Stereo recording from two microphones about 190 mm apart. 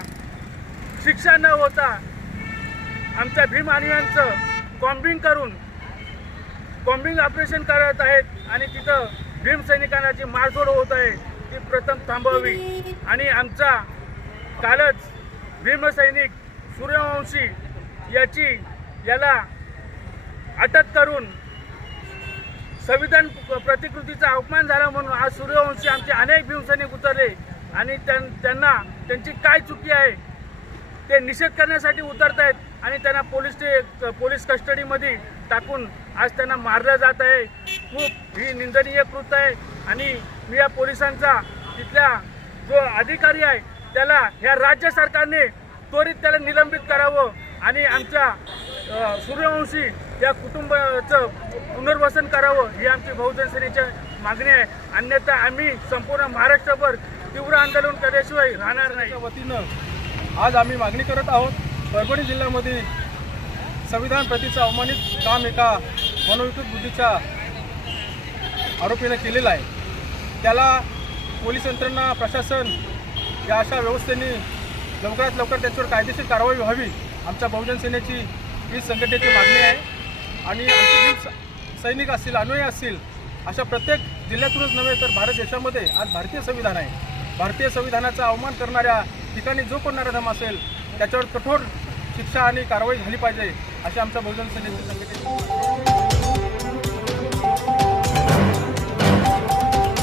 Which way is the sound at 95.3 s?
Centre (ahead or behind).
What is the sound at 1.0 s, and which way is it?
Speech, 15° right (ahead or behind).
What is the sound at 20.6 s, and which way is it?
Speech, 15° right (ahead or behind).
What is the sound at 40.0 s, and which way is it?
Speech, 15° right (ahead or behind).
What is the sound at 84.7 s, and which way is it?
Speech, 25° right (ahead or behind).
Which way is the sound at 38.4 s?
15° right (ahead or behind).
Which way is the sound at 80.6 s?
60° right (ahead or behind).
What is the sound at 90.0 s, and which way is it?
Speech, 10° right (ahead or behind).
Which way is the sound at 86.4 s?
10° right (ahead or behind).